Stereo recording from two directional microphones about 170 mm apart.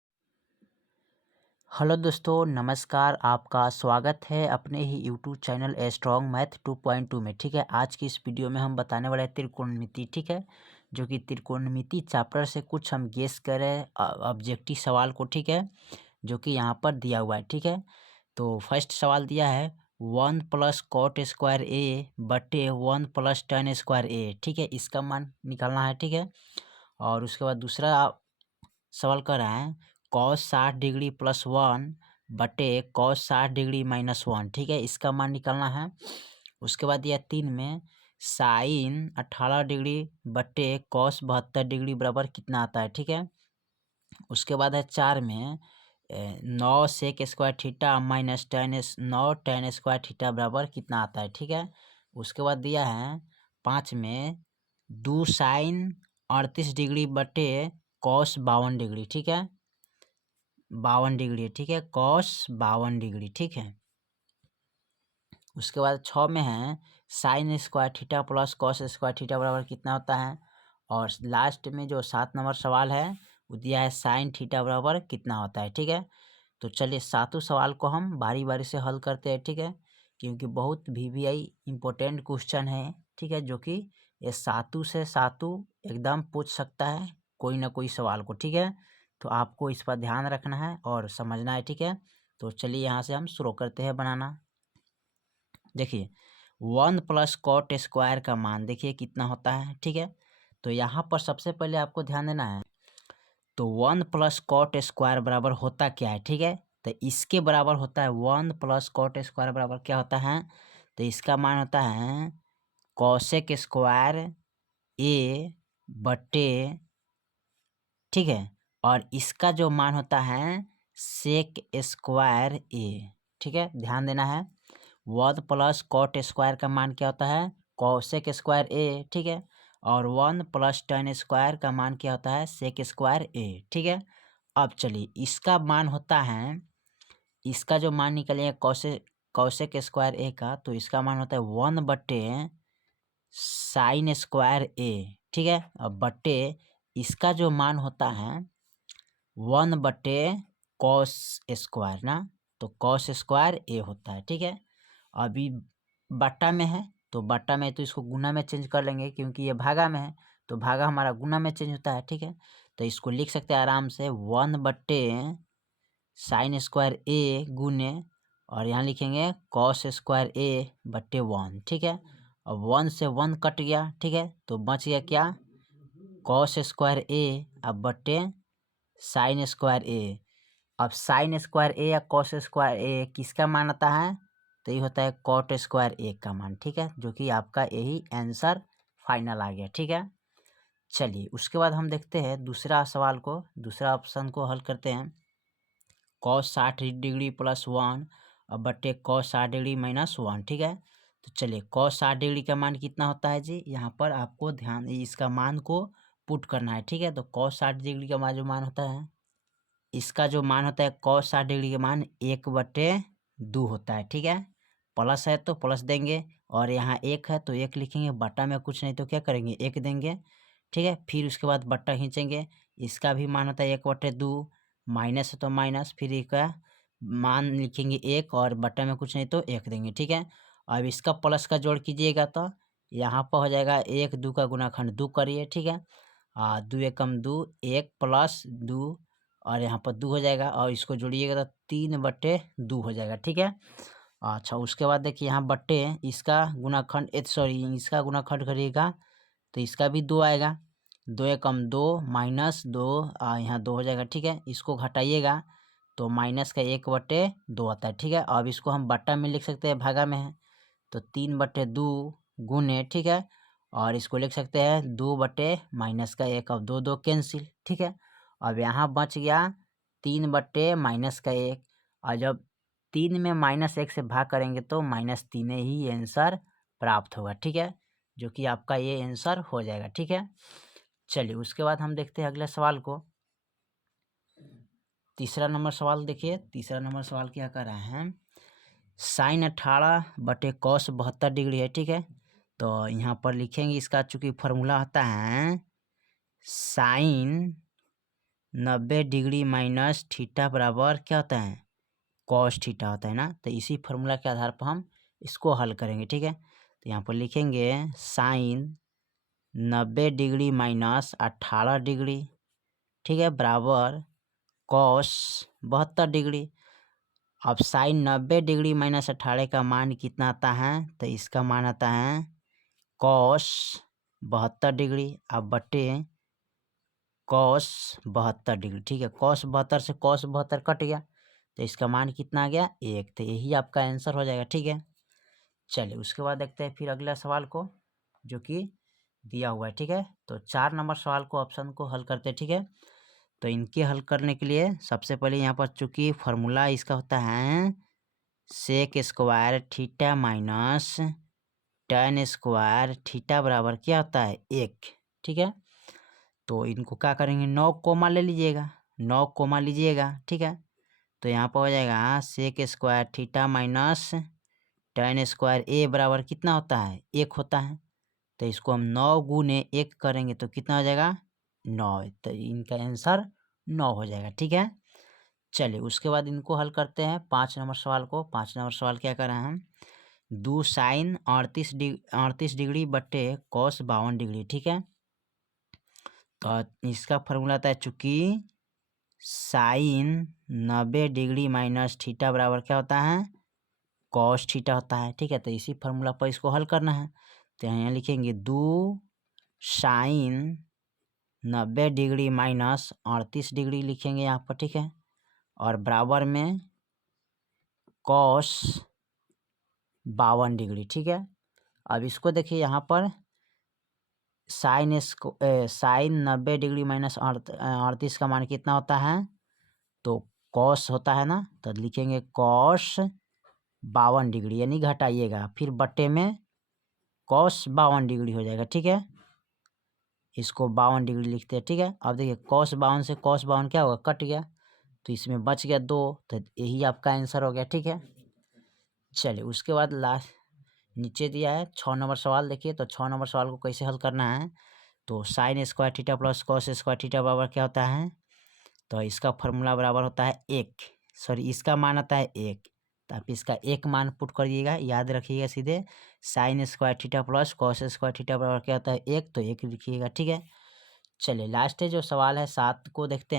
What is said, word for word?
Hello दोस्तों, नमस्कार। आपका स्वागत है अपने ही YouTube channel a strong math two point two में। ठीक है, आज की इस वीडियो में हम बताने वाले हैं त्रिकोणमिति। ठीक है, जो कि त्रिकोणमिति चैप्टर से कुछ हम गेस करें ऑब्जेक्टिव सवाल को। ठीक है, जो कि यहाँ पर दिया हुआ है। ठीक है, तो फर्स्ट सवाल दिया है वन प्लस कॉट स्क्वायर ए बटे वन प्लस टेन स्क्वायर ए। ठीक है, इसका मान निकालना है। ठीक है, और उसके बाद दूसरा सवाल कर रहे हैं कॉस साठ डिग्री प्लस वन बटे कॉस साठ डिग्री माइनस वन। ठीक है, इसका मान निकालना है। उसके बाद यह तीन में साइन अठारह डिग्री बटे कॉस बहत्तर डिग्री बराबर कितना आता है। ठीक है, उसके बाद है चार में नौ sec square theta minus ten नौ टेन स्क्वायर थीटा बराबर कितना आता है। ठीक है, उसके बाद दिया है पाँच में दो साइन अड़तीस डिग्री बटे कॉस बावन डिग्री। ठीक है, बावन डिग्री। ठीक है, कॉस बावन डिग्री। ठीक है, उसके बाद छः में है sine square theta plus cos square theta बराबर कितना होता है। और लास्ट में जो सात नंबर सवाल है वो दिया है साइन थीटा बराबर कितना होता है। ठीक है, तो चलिए सातों सवाल को हम बारी बारी से हल करते हैं। ठीक है, क्योंकि बहुत we we I important question है। ठीक है, जो कि ये सातों से सातों एकदम पूछ सकता है कोई ना कोई सवाल को। ठीक है, तो आपको इस पर ध्यान रखना है और समझना है। ठीक है, तो चलिए यहाँ से हम शुरू करते हैं बनाना। देखिए वन प्लस कॉट स्क्वायर का मान देखिए कितना होता है। ठीक है, तो यहाँ पर सबसे पहले आपको ध्यान देना है, तो वन प्लस कॉट स्क्वायर बराबर होता क्या है। ठीक है, तो इसके बराबर होता है वन प्लस कॉट स्क्वायर बराबर क्या होता है, तो इसका मान होता है कॉसेक स्क्वायर ए बटे, ठीक है, और इसका जो मान होता है सेक स्क्वायर ए। ठीक है, ध्यान देना है, वन प्लस कॉट स्क्वायर का मान क्या होता है कॉसेक स्क्वायर ए। ठीक है, और वन प्लस टेन स्क्वायर का मान क्या होता है सेक स्क्वायर ए। ठीक है, अब चलिए इसका मान होता है, इसका जो मान निकलेगा कॉसेक कॉसेक स्क्वायर ए का, तो इसका मान होता है वन बटे साइन स्क्वायर ए। ठीक है, अब बटे इसका जो मान होता है वन बटे कॉस स्क्वायर ना, तो कॉस स्क्वायर ए होता है। ठीक है, अभी बट्टा में है तो बट्टा में तो इसको गुना में चेंज कर लेंगे, क्योंकि ये भागा में है तो भागा हमारा गुना में चेंज होता है। ठीक है, तो इसको लिख सकते हैं आराम से वन बटे साइन स्क्वायर ए गुने, और यहाँ लिखेंगे कॉस स्क्वायर ए बटे वन। ठीक है, अब वन से वन कट गया। ठीक है, तो बच गया क्या कॉस स्क्वायर ए अब बटे साइन स्क्वायर ए। अब साइन स्क्वायर ए या कॉस स्क्वायर ए किसका मान आता है, तो ये होता है कॉट स्क्वायर ए का मान। ठीक है, जो कि आपका यही आंसर फाइनल आ गया। ठीक है, चलिए उसके बाद हम देखते हैं दूसरा सवाल को, दूसरा ऑप्शन को हल करते हैं कॉस साठ डिग्री प्लस वन अब बटे कॉस साठ डिग्री माइनस वन। ठीक है, तो चलिए कॉस साठ डिग्री का मान कितना होता है जी, यहाँ पर आपको ध्यान इसका मान को पुट करना है। ठीक है, तो कॉस साठ डिग्री का मान जो मान होता है, इसका जो मान होता है कॉस साठ डिग्री का मान एक बटे दो होता है। ठीक है, प्लस है तो प्लस देंगे, और यहाँ एक है तो एक लिखेंगे, बट्टा में कुछ नहीं तो क्या करेंगे एक देंगे। ठीक है, फिर उसके बाद बट्टा खींचेंगे, इसका भी मान होता है एक बटे दो, माइनस है तो माइनस, फिर इसका मान लिखेंगे एक, और बट्टा में कुछ नहीं तो एक देंगे। ठीक है, अब इसका प्लस का जोड़ कीजिएगा तो यहाँ पर हो जाएगा एक दो का गुणाखंड दो करिए। ठीक है, आ दो एकम दो, एक प्लस दो, और यहाँ पर दो हो जाएगा, और इसको जोड़िएगा तो तीन बटे दो हो जाएगा। ठीक है, अच्छा, उसके बाद देखिए यहाँ बट्टे इसका गुणाखंड ए सॉरी इसका गुणाखंड करिएगा तो इसका भी दो आएगा। दो एकम दो माइनस दो यहाँ दो हो जाएगा। ठीक है, इसको घटाइएगा तो माइनस का एक बट्टे दो आता है। ठीक है, अब इसको हम बट्टा में लिख सकते हैं, भागा में है तो तीन बट्टे दो गुने। ठीक है, और इसको लिख सकते हैं दो बट्टे माइनस का एक, अब दो दो कैंसिल। ठीक है, अब यहाँ बच गया तीन बट्टे माइनस का एक, और जब तीन में माइनस एक से भाग करेंगे तो माइनस तीन ही आंसर प्राप्त होगा। ठीक है, जो कि आपका ये आंसर हो जाएगा। ठीक है, चलिए उसके बाद हम देखते हैं अगले सवाल को। तीसरा नंबर सवाल देखिए, तीसरा नंबर सवाल क्या कर रहा है, साइन अठारह बटे कॉस बहत्तर डिग्री है। ठीक है, तो यहाँ पर लिखेंगे इसका चूँकि फॉर्मूला होता है साइन नब्बे डिग्री माइनस थीटा बराबर क्या होता है, कॉस थीटा होता है ना। तो इसी फॉर्मूला के आधार पर हम इसको हल करेंगे। ठीक है, तो यहाँ पर लिखेंगे साइन नब्बे डिग्री माइनस अट्ठारह डिग्री, ठीक है, बराबर कॉस बहत्तर डिग्री। अब साइन नब्बे डिग्री माइनस अट्ठारह का मान कितना आता है, तो इसका मान आता है कॉस बहत्तर डिग्री। अब बटे कॉस बहत्तर डिग्री। ठीक है, कॉस बहत्तर से कॉस बहत्तर कट गया तो इसका मान कितना आ गया, एक। तो यही आपका आंसर हो जाएगा। ठीक है, चलिए उसके बाद देखते हैं फिर अगला सवाल को जो कि दिया हुआ है। ठीक है, तो चार नंबर सवाल को ऑप्शन को हल करते हैं। ठीक है, तो इनके हल करने के लिए सबसे पहले यहाँ पर चूँकि फार्मूला इसका होता है sec square theta minus ten square theta बराबर क्या होता है, एक। ठीक है, तो इनको क्या करेंगे, नौ कोमा ले लीजिएगा, नौ कोमा लीजिएगा। ठीक है, तो यहाँ पर हो जाएगा sec square theta minus ten square ए बराबर कितना होता है, एक होता है। तो इसको हम नौ गुने एक करेंगे तो कितना हो जाएगा, नौ। तो इनका आंसर नौ हो जाएगा। ठीक है, चलिए उसके बाद इनको हल करते हैं पाँच नंबर सवाल को। पाँच नंबर सवाल क्या कर रहे हैं, दो साइन अड़तीस डिग्री अड़तीस डिग्री बट्टे कॉस बावन डिग्री। ठीक है, तो इसका फॉर्मूला आता है चूँकि साइन नब्बे डिग्री माइनस थीटा बराबर क्या होता है, कॉस थीटा होता है। ठीक है, तो इसी फार्मूला पर इसको हल करना है। तो यहाँ लिखेंगे दो साइन नब्बे डिग्री माइनस अड़तीस डिग्री लिखेंगे यहाँ पर। ठीक है, और बराबर में कॉस बावन डिग्री। ठीक है, अब इसको देखिए यहाँ पर साइन इसको साइन नब्बे डिग्री माइनस अड़तीस का मान कितना होता है, तो कॉस होता है ना। तो लिखेंगे कॉस बावन डिग्री, यानी घटाइएगा फिर बट्टे में कॉस बावन डिग्री हो जाएगा। ठीक है, इसको बावन डिग्री लिखते हैं। ठीक है, अब देखिए कॉस बावन से कॉस बावन क्या होगा, कट गया, तो इसमें बच गया दो, तो यही आपका आंसर हो गया। ठीक है, चलिए उसके बाद लास्ट नीचे दिया है छः नंबर सवाल। देखिए तो छः नंबर सवाल को कैसे हल करना है, तो sine square theta plus cos square theta बराबर क्या होता है, तो इसका फॉर्मूला बराबर होता है एक, सॉरी इसका मान आता है एक। तो आप इसका एक मान पुट कर दिएगा, याद रखिएगा सीधे sine square theta plus cos square theta बराबर क्या होता है, एक। तो एक लिखिएगा। ठीक है, चलिए लास्ट जो सवाल है सात को देखते हैं।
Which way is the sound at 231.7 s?
35° right (ahead or behind).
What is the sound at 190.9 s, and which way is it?
Speech, 15° right (ahead or behind).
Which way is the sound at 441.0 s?
35° right (ahead or behind).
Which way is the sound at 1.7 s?
20° right (ahead or behind).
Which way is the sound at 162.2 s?
30° right (ahead or behind).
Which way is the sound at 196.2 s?
35° right (ahead or behind).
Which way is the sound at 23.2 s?
45° right (ahead or behind).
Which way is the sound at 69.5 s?
25° right (ahead or behind).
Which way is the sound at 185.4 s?
20° right (ahead or behind).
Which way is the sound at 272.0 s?
10° right (ahead or behind).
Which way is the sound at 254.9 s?
30° right (ahead or behind).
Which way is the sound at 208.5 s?
30° right (ahead or behind).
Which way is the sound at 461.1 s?
25° right (ahead or behind).